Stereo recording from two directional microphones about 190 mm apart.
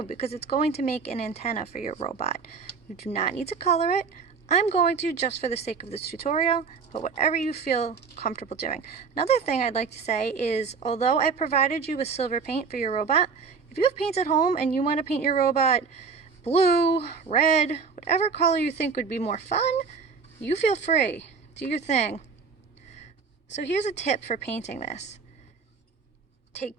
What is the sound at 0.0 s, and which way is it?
A woman's voice, 30° left (ahead or behind).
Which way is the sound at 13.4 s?
35° left (ahead or behind).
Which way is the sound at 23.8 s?
35° left (ahead or behind).